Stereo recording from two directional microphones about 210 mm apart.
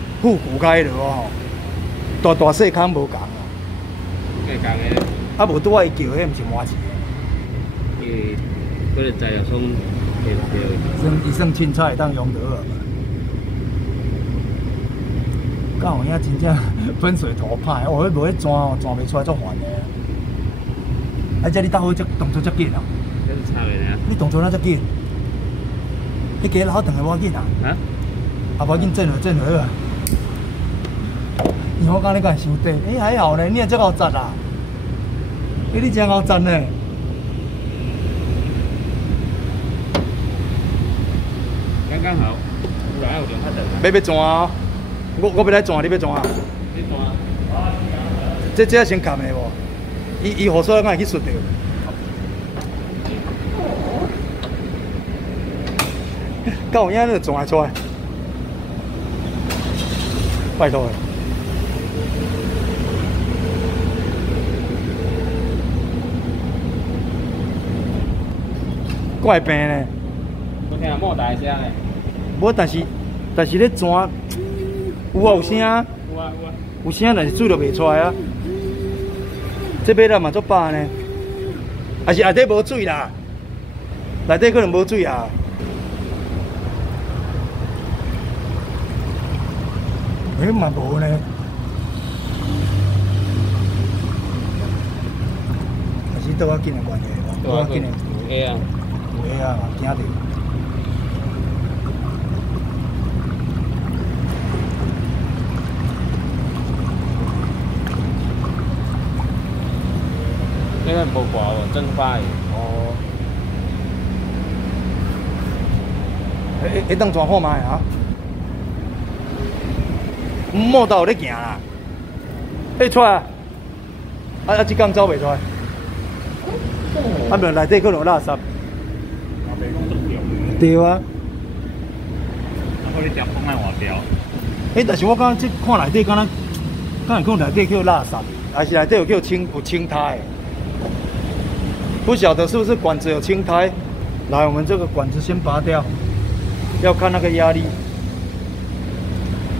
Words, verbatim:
复古开了哦，大大细坑无共哦。计共个。啊，无拄仔伊叫迄毋是麻糍。伊可能知影从叫叫。算伊算凊彩会当用得啊嘛。到有影真正粉水头歹，哦，迄无迄钻哦，钻袂出来足烦的。啊，遮你倒好，遮动作遮紧啊！这是差袂呢？你动作哪遮紧？迄家老长的无要紧啊！啊？啊，无要紧，转落转落去啊！因为我讲你敢伤短，哎还好呢，你也遮够扎啦！哎，你真够赞呢！刚刚好，有来有两块等。要要钻啊！我我要来钻，你要钻啊？你钻啊！这这先夹的无？伊伊何所敢会去摔掉？到有影你就钻出来，拜托诶！怪病呢。我听莫大声呢。无，但是但是咧钻，有啊有声。有啊有啊。有声，但是水就袂出来啊。这马力嘛足饱呢，还是内底无水啦？内底可能无水啊。诶，嘛无呢。还是倒啊紧的关系，倒啊紧的。有下啊。有下啊，惊着。这个无挂哦，蒸发的。哦。会会当转好吗？啊？莫道有咧行啦。会出来啊？啊啊！即工走袂出来。啊，无内底可能有垃圾。对啊。然后你点放在外表。诶，但是我讲即看内底，敢若敢会讲内底叫垃圾，还是内底有叫青有青苔？不晓得是不是管子有青苔？来，我们这个管子先拔掉，要看那个压力。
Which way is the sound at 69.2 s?
5° left (ahead or behind).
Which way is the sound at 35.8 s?
15° left (ahead or behind).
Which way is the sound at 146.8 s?
5° left (ahead or behind).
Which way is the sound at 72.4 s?
5° left (ahead or behind).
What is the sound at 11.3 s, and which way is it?
Speech, 20° left (ahead or behind).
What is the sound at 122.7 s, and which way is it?
Speech, 10° left (ahead or behind).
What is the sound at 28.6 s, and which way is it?
Speech, 20° left (ahead or behind).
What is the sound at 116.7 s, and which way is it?
Speech, 15° right (ahead or behind).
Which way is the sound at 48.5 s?
Centre (ahead or behind).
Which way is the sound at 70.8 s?
35° left (ahead or behind).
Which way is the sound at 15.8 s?
20° left (ahead or behind).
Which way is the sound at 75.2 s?
10° left (ahead or behind).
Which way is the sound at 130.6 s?
10° left (ahead or behind).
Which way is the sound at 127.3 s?
10° left (ahead or behind).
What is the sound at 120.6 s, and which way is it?
Speech, centre (ahead or behind).